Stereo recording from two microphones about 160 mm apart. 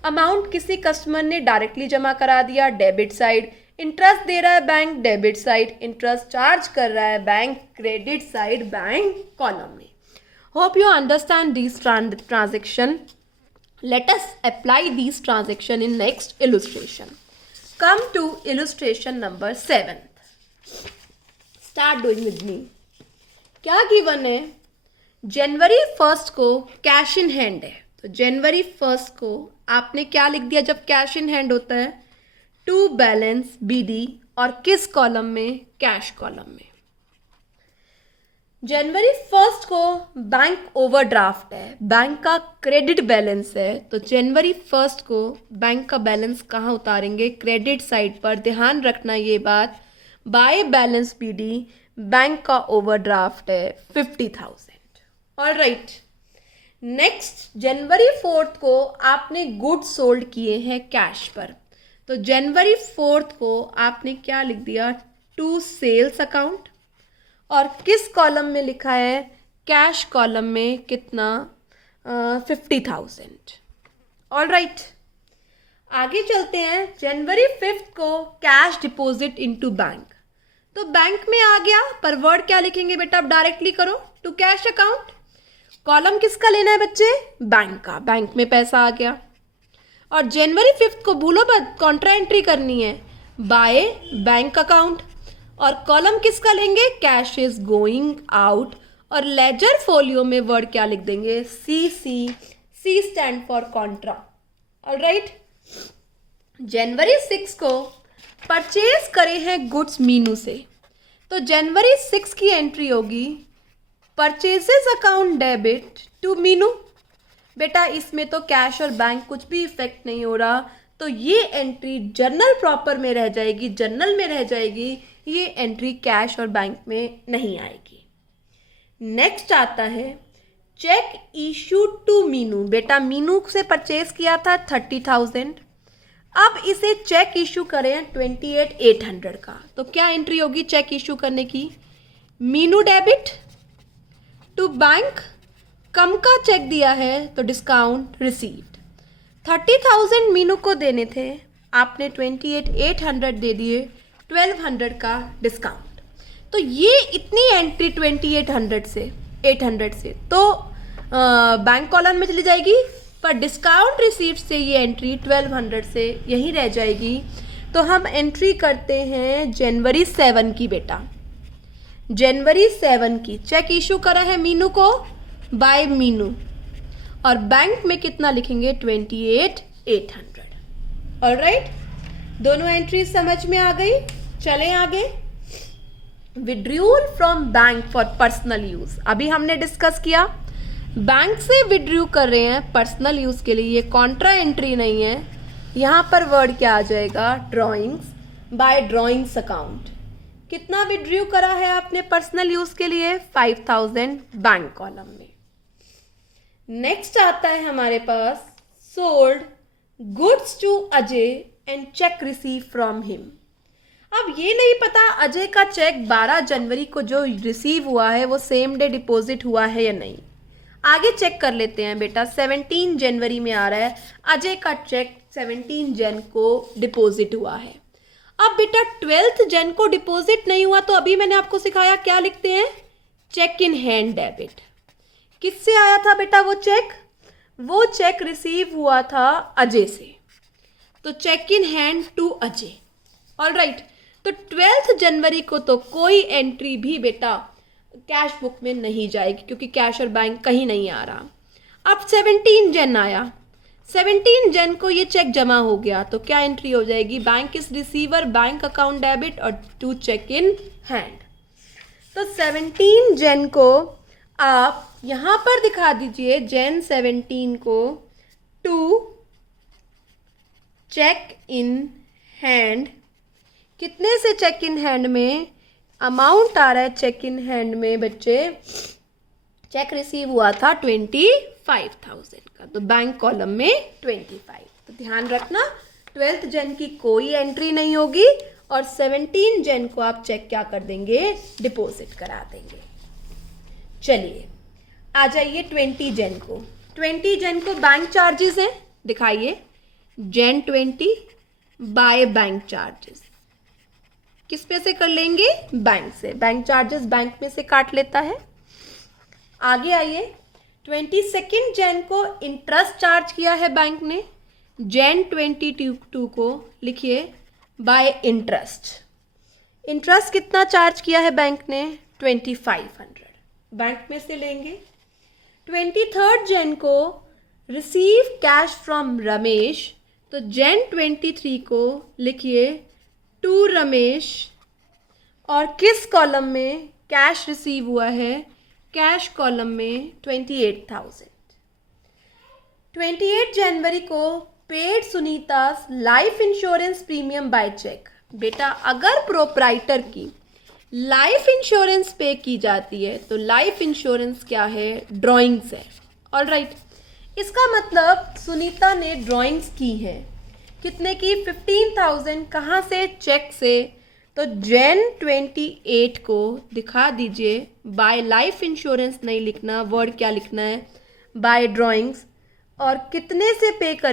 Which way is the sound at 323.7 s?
40° left (ahead or behind).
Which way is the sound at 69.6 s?
30° right (ahead or behind).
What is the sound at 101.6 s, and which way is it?
A woman's voice, 15° left (ahead or behind).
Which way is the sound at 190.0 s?
5° right (ahead or behind).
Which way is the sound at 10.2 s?
20° right (ahead or behind).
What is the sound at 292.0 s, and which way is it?
Speech, 25° left (ahead or behind).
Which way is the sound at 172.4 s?
15° left (ahead or behind).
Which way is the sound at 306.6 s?
30° left (ahead or behind).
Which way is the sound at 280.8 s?
45° right (ahead or behind).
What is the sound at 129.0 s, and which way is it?
A woman's voice, 35° left (ahead or behind).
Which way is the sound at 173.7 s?
30° right (ahead or behind).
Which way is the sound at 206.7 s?
50° left (ahead or behind).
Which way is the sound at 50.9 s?
15° right (ahead or behind).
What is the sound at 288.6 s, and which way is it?
A woman's voice, 30° left (ahead or behind).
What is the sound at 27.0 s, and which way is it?
A woman's voice, 65° right (ahead or behind).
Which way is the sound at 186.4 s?
30° left (ahead or behind).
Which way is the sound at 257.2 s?
40° right (ahead or behind).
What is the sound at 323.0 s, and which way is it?
A woman's voice, 20° left (ahead or behind).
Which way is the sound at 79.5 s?
55° right (ahead or behind).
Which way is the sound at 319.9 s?
25° left (ahead or behind).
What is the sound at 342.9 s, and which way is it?
A woman's voice, 20° left (ahead or behind).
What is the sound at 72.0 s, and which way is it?
Speech, 20° left (ahead or behind).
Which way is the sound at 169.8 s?
10° right (ahead or behind).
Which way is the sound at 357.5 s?
20° left (ahead or behind).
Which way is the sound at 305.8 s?
30° right (ahead or behind).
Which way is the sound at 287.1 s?
5° left (ahead or behind).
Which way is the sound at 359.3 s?
40° left (ahead or behind).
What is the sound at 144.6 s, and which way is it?
A woman's voice, 35° right (ahead or behind).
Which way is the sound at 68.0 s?
15° left (ahead or behind).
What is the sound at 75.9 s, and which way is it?
A woman's voice, 50° left (ahead or behind).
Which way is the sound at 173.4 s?
15° right (ahead or behind).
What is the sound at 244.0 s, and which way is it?
A woman's voice, 45° right (ahead or behind).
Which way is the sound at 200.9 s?
50° left (ahead or behind).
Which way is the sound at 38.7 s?
35° left (ahead or behind).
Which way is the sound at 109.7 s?
20° right (ahead or behind).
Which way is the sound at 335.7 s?
Centre (ahead or behind).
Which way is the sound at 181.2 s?
50° left (ahead or behind).